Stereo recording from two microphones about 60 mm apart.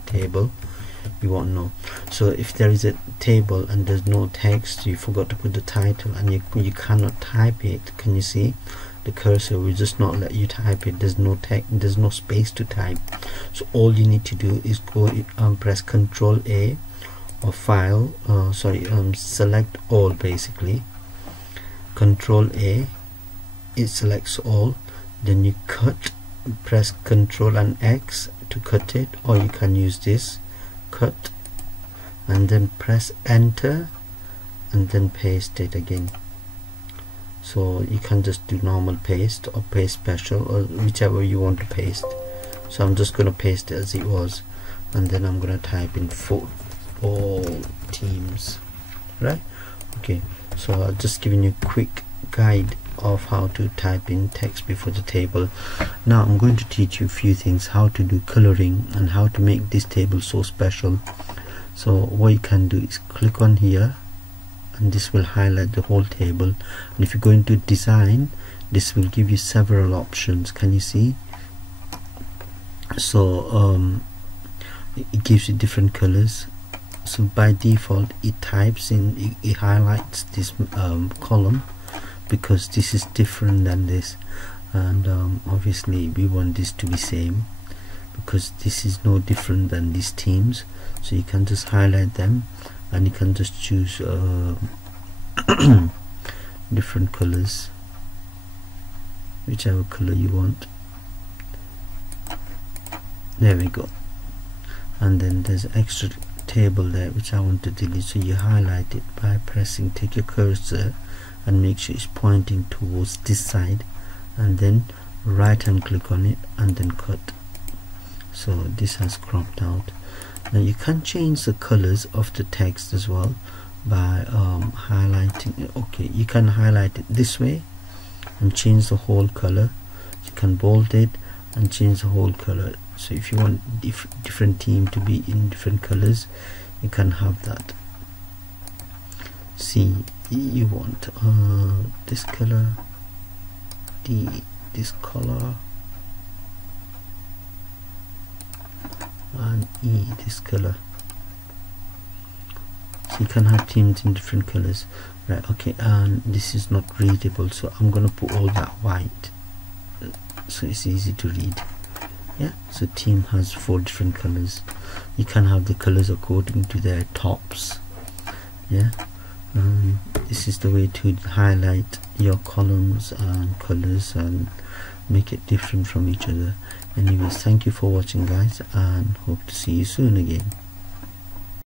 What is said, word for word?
table, you won't know. So if there is a table and there's no text, you forgot to put the title, and you, you cannot type it, can you see the cursor will just not let you type it, there's no text, there's no space to type. So all you need to do is go um, press control A or file uh, sorry um, select all, basically control A, it selects all, then you cut, press control and X to cut it, or you can use this cut, and then press enter and then paste it again. So you can just do normal paste or paste special, or whichever you want to paste. So I'm just going to paste it as it was, and then I'm going to type in football teams, right? Okay, so I'll just giving you a quick guide of how to type in text before the table. Now I'm going to teach you a few things, how to do coloring and how to make this table so special. So what you can do is click on here, and this will highlight the whole table, and if you go into design, this will give you several options, can you see? So um, it gives you different colors. So by default it types in, it, it highlights this um, column, because this is different than this, and um, obviously we want this to be same, because this is no different than these teams. So you can just highlight them, and you can just choose uh, different colors, whichever color you want. There we go. And then there's an extra table there which I want to delete, so you highlight it by pressing, take your cursor and make sure it's pointing towards this side, and then right hand click on it and then cut. So this has cropped out. Now you can change the colors of the text as well by um, highlighting it. Okay, you can highlight it this way and change the whole color. You can bold it and change the whole color. So if you want diff different team to be in different colors, you can have that. See, you want uh, this color, the this color, and E this color. So you can have teams in different colors, right? Okay, and this is not readable, so I'm gonna put all that white so it's easy to read. Yeah, so team has four different colors. You can have the colors according to their tops. Yeah, um, this is the way to highlight your columns and colors and make it different from each other. Anyways, thank you for watching guys, and hope to see you soon again.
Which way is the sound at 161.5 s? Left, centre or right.
Right.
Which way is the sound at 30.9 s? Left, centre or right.
Centre.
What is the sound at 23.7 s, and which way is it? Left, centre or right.
Speech, centre.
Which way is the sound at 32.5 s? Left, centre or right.
Centre.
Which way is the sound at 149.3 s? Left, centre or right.
Centre.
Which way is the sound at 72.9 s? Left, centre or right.
Centre.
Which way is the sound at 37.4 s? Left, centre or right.
Centre.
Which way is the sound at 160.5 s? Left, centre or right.
Centre.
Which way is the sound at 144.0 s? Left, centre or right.
Centre.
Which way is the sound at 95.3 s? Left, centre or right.
Centre.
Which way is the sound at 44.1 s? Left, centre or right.
Centre.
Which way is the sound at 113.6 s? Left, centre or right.
Centre.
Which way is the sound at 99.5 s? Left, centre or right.
Centre.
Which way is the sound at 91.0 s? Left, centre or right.
Centre.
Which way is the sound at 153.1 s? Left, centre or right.
Centre.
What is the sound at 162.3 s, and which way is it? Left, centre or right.
Speech, centre.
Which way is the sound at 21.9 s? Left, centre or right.
Centre.